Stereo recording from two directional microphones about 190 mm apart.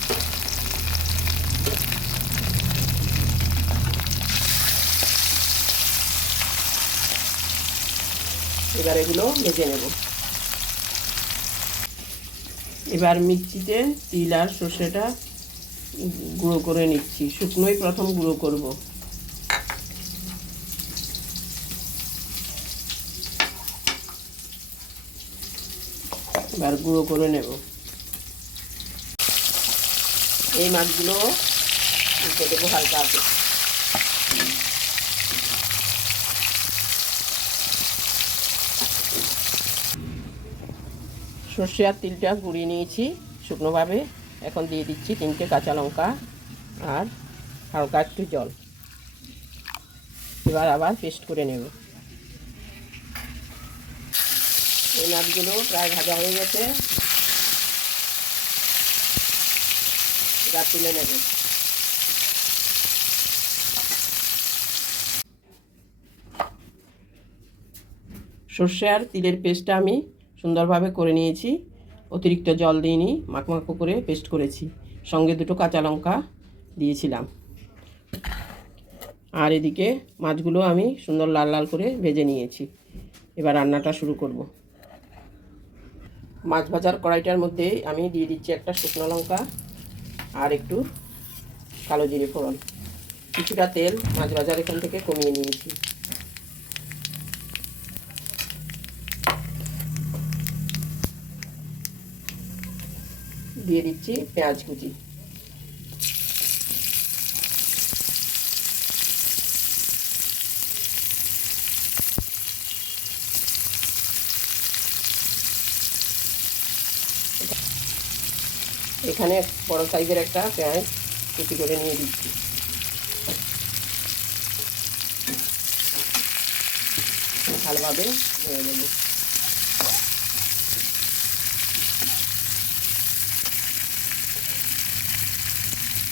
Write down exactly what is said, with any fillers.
এবার এগুলো ভেজে নেব। এবার মিক্সিতে তিল আর সর্ষেটা গুঁড়ো করে নিচ্ছি, শুকনোই প্রথম গুঁড়ো করব। এবার গুঁড়ো করে নেব। এই মাছগুলো উল্টে দেবো হালকা আছে। সর্ষে আর তিলটা গুঁড়িয়ে নিয়েছি শুকনোভাবে। এখন দিয়ে দিচ্ছি তিনটে কাঁচা লঙ্কা আর হালকা একটু জল। এবার আবার পেস্ট করে নেব। এই মাছগুলো প্রায় ভাজা হয়ে গেছে, এবার তুলে নেব। সর্ষে আর তিলের পেস্টটা আমি সুন্দরভাবে করে নিয়েছি, অতিরিক্ত জল দিইনি, মাখো করে পেস্ট করেছি। সঙ্গে দুটো কাঁচা লঙ্কা দিয়েছিলাম। আর এদিকে মাছগুলো আমি সুন্দর লাল লাল করে ভেজে নিয়েছি। এবার রান্নাটা শুরু করব। মাছ ভাজার কড়াইটার মধ্যে আমি দিয়ে দিচ্ছি একটা শুকনো লঙ্কা আর একটু কালো জিরে ফোড়ন। কিছুটা তেল মাছ ভাজার এখান থেকে কমিয়ে নিয়েছি। দিয়ে দিচ্ছি পেঁয়াজ কুচি। এখানে বড় সাইজের একটা পেঁয়াজ কুচি করে নিয়ে দিচ্ছি। ভালোভাবে নিয়ে নেব।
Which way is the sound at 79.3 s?
5° right (ahead or behind).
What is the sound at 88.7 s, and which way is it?
Speech, centre (ahead or behind).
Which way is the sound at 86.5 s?
30° right (ahead or behind).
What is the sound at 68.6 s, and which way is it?
Speech, 5° right (ahead or behind).